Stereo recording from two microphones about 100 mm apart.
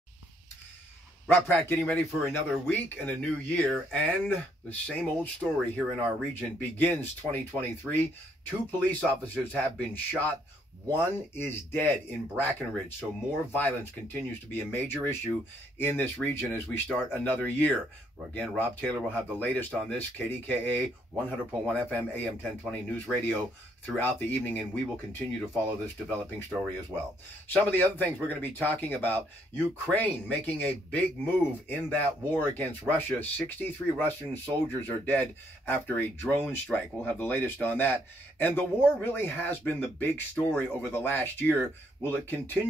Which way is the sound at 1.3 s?
20° left (ahead or behind).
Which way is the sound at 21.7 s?
15° left (ahead or behind).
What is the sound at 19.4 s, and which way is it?
Speech, 15° left (ahead or behind).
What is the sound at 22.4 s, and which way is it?
Speech, centre (ahead or behind).